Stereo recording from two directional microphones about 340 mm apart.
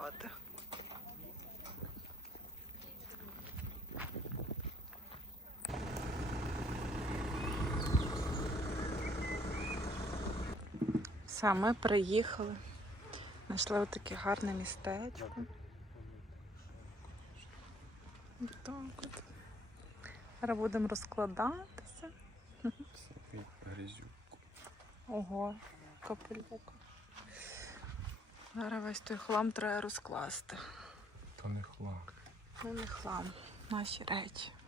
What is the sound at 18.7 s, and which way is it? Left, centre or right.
Speech, centre.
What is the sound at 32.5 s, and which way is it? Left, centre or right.
Speech, centre.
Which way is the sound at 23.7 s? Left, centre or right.
Right.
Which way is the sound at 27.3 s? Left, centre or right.
Centre.